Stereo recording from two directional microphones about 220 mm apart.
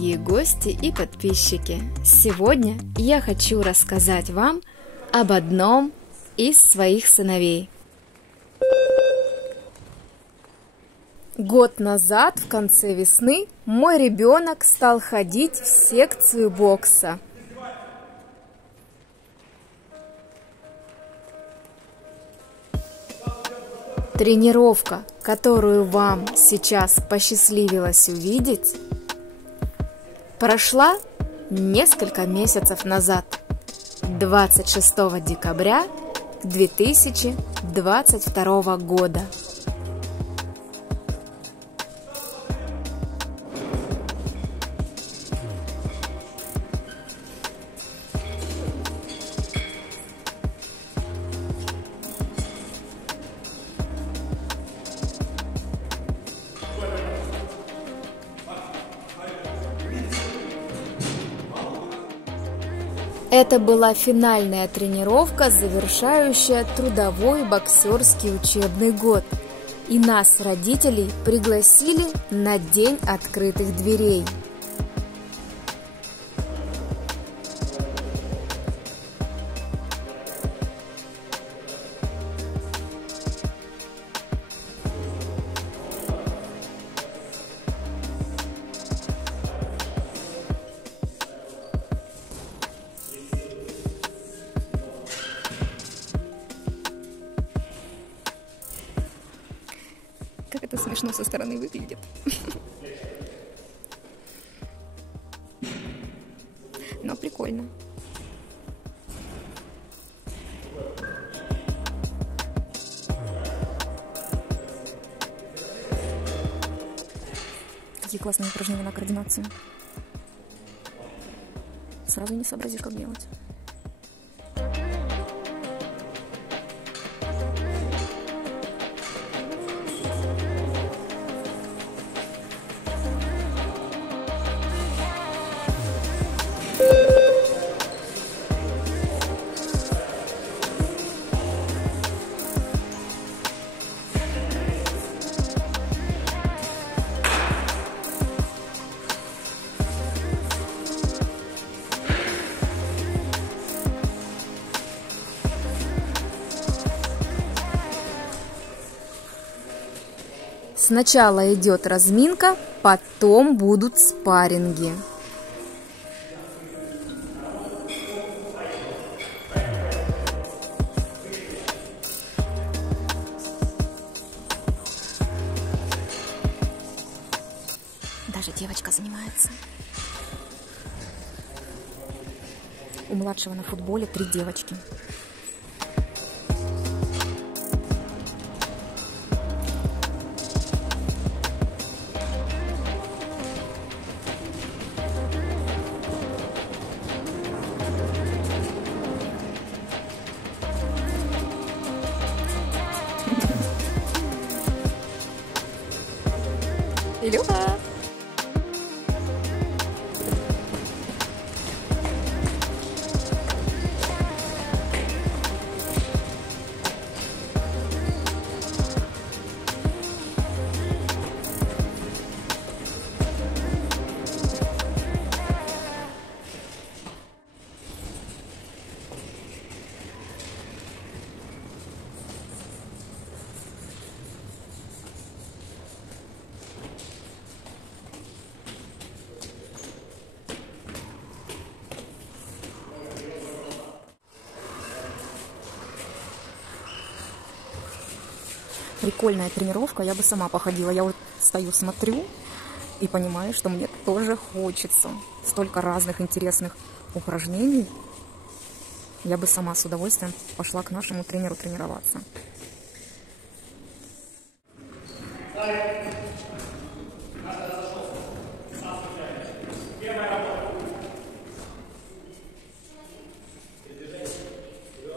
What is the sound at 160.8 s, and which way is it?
A woman's voice, 15° left (ahead or behind).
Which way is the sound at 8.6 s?
Centre (ahead or behind).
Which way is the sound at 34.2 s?
15° left (ahead or behind).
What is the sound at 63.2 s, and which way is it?
Speech, 25° left (ahead or behind).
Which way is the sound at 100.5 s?
Centre (ahead or behind).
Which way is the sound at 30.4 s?
15° left (ahead or behind).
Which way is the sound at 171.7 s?
Centre (ahead or behind).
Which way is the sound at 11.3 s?
20° left (ahead or behind).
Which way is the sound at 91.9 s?
Centre (ahead or behind).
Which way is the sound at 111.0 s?
5° right (ahead or behind).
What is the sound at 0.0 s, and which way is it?
A woman's voice, 25° left (ahead or behind).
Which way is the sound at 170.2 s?
Centre (ahead or behind).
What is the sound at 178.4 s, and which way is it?
Music, 5° right (ahead or behind).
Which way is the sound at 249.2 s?
10° right (ahead or behind).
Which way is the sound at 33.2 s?
Centre (ahead or behind).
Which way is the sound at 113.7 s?
Centre (ahead or behind).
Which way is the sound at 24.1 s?
15° left (ahead or behind).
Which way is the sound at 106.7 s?
5° right (ahead or behind).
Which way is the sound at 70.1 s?
20° left (ahead or behind).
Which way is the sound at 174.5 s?
Centre (ahead or behind).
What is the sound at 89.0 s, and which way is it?
Music, 5° left (ahead or behind).